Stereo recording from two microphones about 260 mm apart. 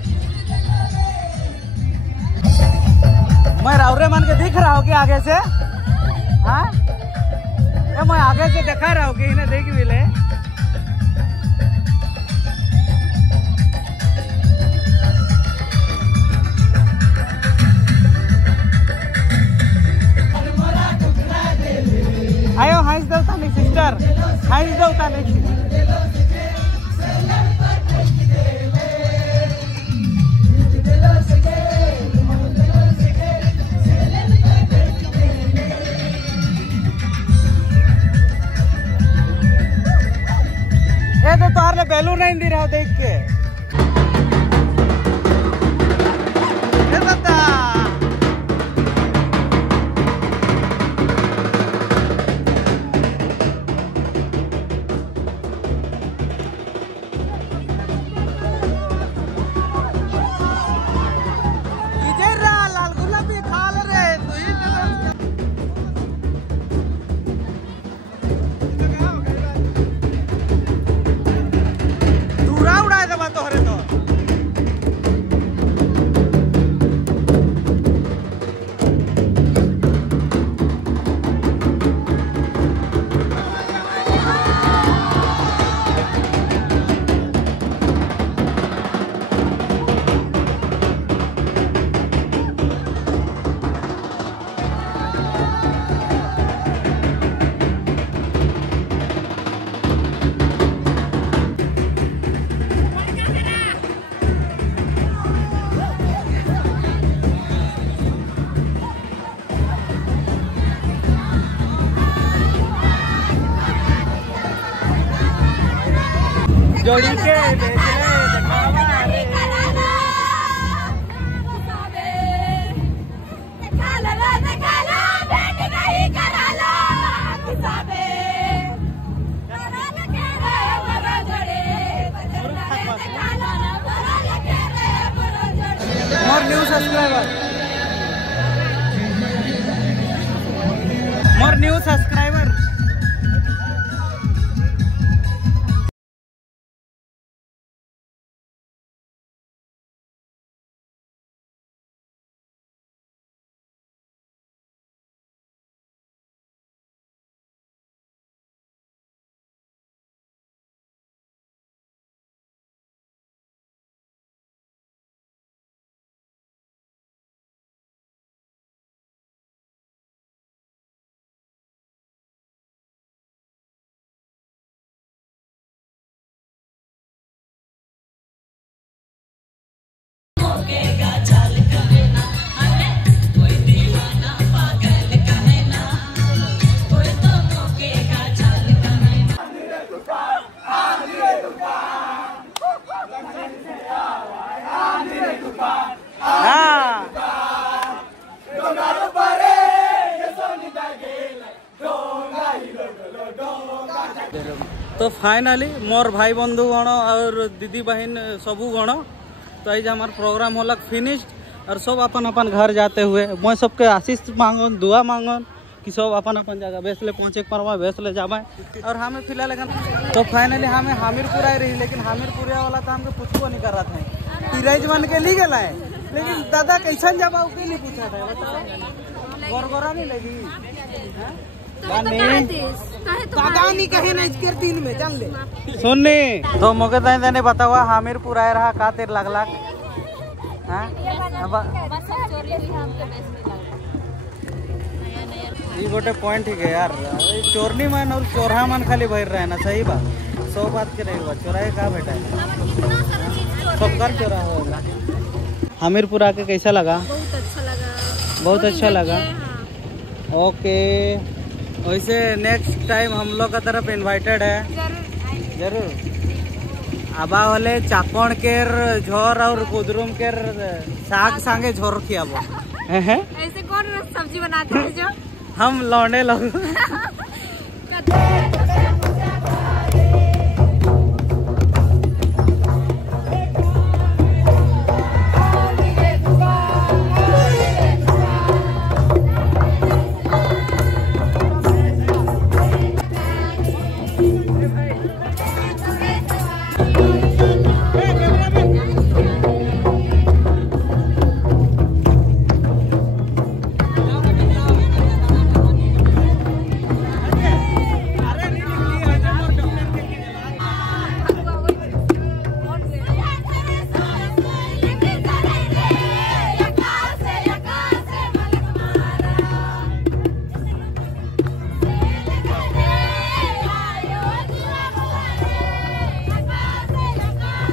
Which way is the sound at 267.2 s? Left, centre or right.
Centre.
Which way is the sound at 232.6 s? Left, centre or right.
Centre.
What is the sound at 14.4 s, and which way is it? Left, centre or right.
Music, right.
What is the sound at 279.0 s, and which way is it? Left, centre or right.
Music, centre.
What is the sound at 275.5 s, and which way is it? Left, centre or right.
Speech, centre.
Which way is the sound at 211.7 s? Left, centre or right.
Centre.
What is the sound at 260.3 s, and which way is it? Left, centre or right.
Speech, left.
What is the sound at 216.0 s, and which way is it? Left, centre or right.
A man's voice, centre.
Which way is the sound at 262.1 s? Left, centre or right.
Centre.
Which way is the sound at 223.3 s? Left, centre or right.
Centre.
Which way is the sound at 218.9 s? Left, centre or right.
Centre.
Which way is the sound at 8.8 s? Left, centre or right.
Centre.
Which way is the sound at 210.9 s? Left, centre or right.
Centre.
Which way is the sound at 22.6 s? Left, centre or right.
Centre.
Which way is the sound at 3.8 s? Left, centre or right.
Centre.